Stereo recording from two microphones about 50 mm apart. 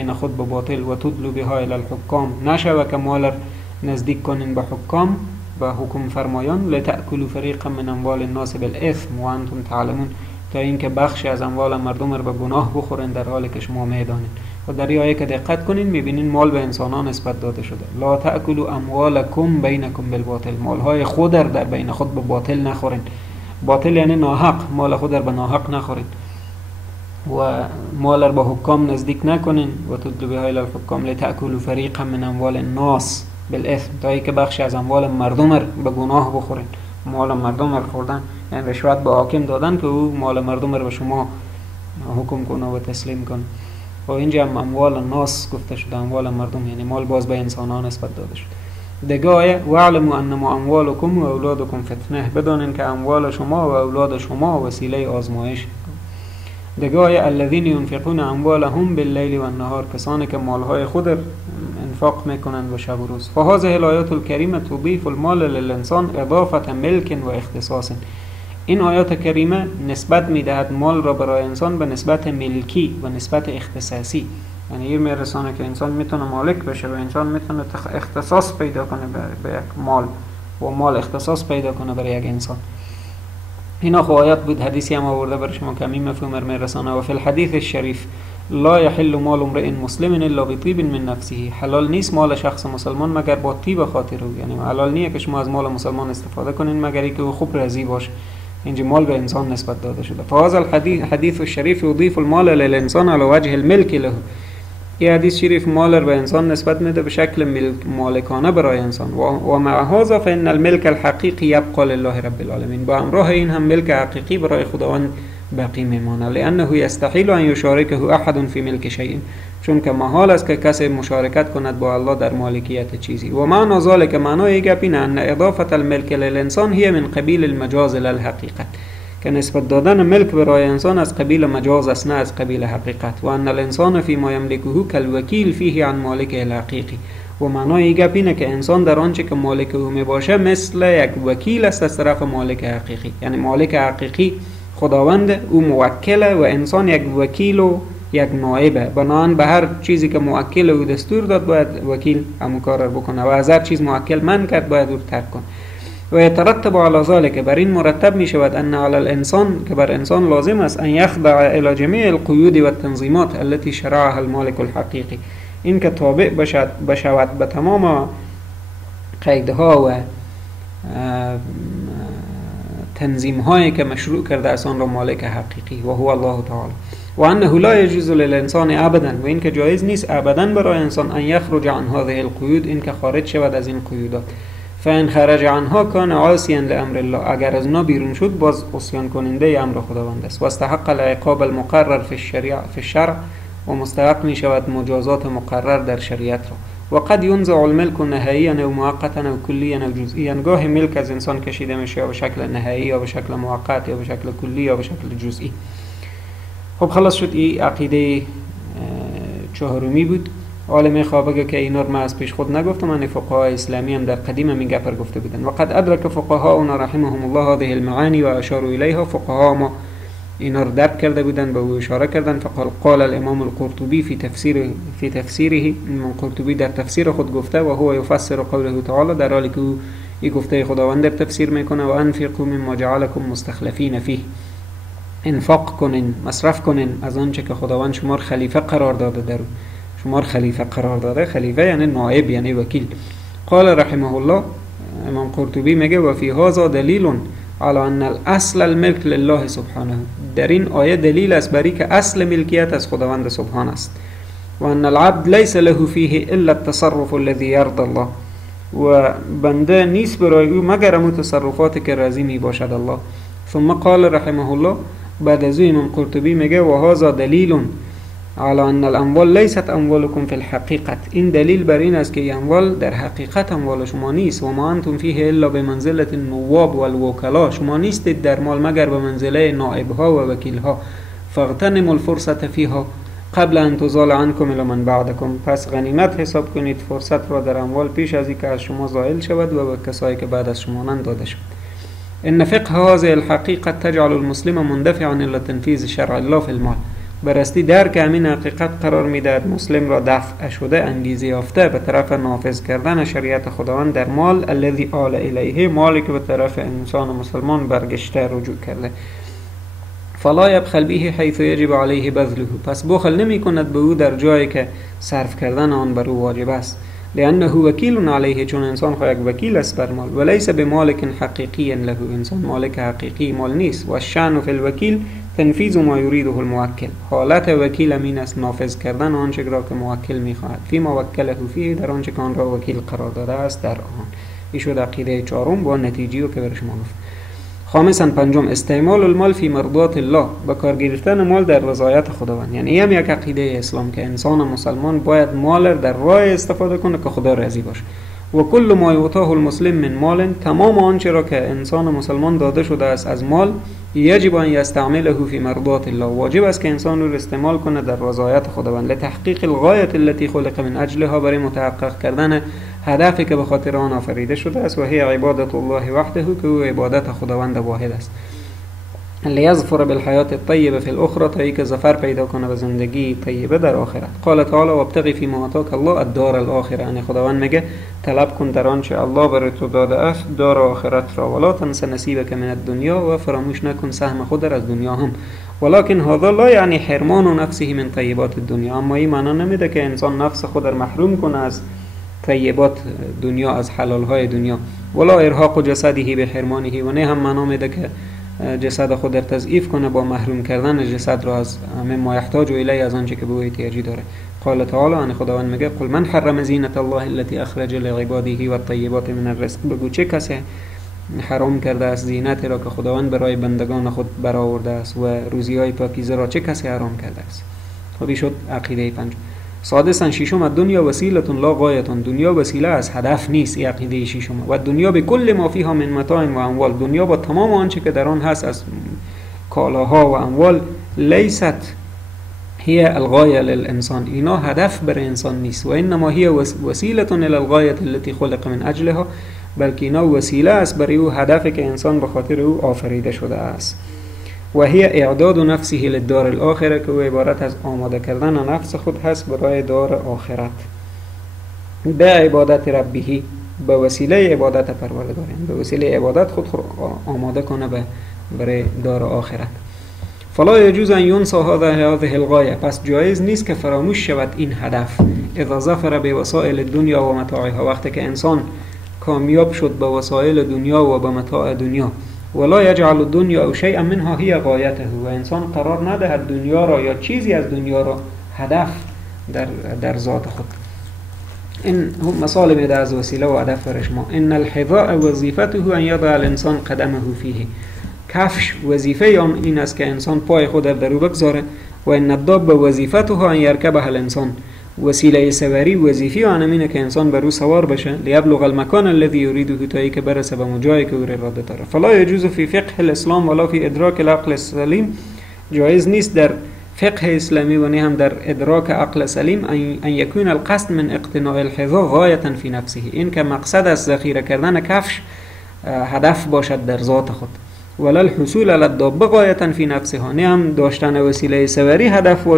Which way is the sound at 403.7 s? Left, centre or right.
Centre.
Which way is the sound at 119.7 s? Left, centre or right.
Centre.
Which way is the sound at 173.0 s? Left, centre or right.
Centre.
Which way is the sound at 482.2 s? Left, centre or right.
Left.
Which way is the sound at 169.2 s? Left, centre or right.
Centre.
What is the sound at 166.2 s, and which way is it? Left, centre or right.
A man's voice, centre.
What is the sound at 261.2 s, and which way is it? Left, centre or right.
A man's voice, centre.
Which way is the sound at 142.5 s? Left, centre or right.
Centre.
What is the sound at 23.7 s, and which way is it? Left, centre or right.
A man's voice, centre.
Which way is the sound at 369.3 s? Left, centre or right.
Centre.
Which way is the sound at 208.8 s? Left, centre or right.
Centre.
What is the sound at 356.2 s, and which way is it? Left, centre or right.
Speech, centre.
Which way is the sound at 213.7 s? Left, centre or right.
Centre.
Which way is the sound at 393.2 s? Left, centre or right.
Centre.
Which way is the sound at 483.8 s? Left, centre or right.
Centre.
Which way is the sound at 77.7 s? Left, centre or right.
Centre.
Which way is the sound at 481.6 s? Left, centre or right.
Left.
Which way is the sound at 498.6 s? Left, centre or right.
Centre.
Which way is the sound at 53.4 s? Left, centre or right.
Centre.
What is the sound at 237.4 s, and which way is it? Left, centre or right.
Speech, centre.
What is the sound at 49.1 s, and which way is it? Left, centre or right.
A man's voice, centre.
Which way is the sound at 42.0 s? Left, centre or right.
Left.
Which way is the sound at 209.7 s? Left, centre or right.
Centre.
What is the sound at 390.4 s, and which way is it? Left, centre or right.
A man's voice, left.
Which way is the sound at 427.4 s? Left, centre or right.
Centre.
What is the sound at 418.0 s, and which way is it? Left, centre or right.
A man's voice, centre.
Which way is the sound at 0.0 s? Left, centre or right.
Centre.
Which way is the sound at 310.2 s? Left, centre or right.
Centre.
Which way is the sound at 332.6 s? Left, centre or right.
Centre.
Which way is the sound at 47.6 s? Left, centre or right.
Centre.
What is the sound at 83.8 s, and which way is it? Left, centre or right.
A man's voice, centre.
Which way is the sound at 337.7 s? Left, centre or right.
Centre.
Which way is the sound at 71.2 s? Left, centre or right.
Centre.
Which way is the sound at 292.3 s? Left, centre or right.
Centre.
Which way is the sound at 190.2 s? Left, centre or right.
Centre.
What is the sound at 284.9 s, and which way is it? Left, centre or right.
Speech, centre.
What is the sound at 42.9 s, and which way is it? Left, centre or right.
A man's voice, centre.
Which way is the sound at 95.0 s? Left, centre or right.
Centre.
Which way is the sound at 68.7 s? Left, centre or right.
Centre.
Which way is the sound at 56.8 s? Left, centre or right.
Centre.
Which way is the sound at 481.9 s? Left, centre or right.
Left.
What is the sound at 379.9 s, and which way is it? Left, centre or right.
Speech, centre.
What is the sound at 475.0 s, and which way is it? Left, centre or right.
A man's voice, left.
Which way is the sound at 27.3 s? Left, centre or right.
Centre.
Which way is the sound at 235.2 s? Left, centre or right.
Centre.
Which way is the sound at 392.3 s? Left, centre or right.
Centre.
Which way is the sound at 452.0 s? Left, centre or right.
Centre.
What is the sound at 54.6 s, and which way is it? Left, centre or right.
A man's voice, centre.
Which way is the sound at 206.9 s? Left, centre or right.
Centre.